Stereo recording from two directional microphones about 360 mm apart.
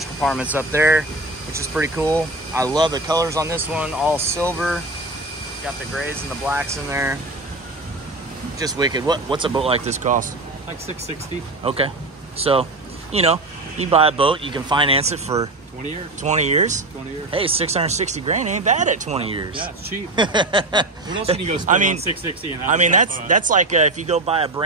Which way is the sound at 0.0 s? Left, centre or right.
Centre.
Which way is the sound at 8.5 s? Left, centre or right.
Centre.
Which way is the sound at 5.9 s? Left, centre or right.
Centre.